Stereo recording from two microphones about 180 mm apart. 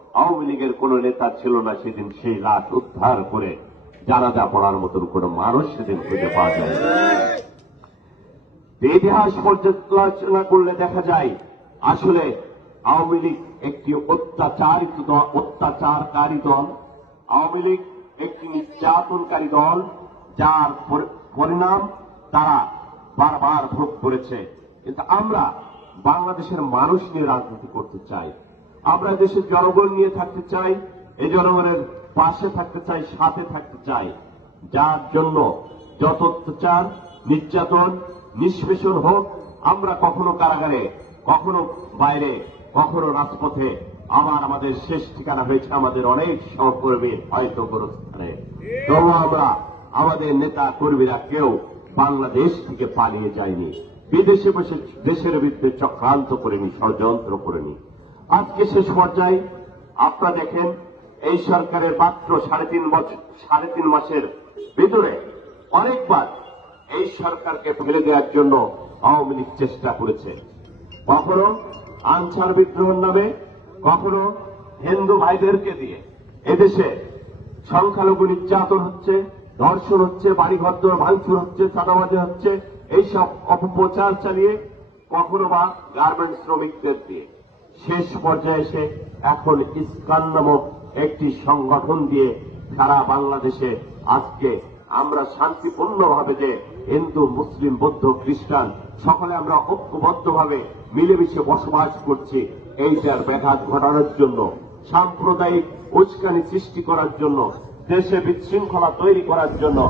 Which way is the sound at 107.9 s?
15° right (ahead or behind).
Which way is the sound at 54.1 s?
25° right (ahead or behind).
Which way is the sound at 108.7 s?
30° right (ahead or behind).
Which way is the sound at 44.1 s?
25° right (ahead or behind).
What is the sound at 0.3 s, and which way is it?
A man's voice, 30° right (ahead or behind).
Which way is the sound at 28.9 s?
25° right (ahead or behind).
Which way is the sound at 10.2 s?
25° right (ahead or behind).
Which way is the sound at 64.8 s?
30° right (ahead or behind).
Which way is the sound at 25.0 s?
30° right (ahead or behind).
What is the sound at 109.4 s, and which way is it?
A man's voice, 15° right (ahead or behind).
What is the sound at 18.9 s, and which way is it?
A man's voice, 25° right (ahead or behind).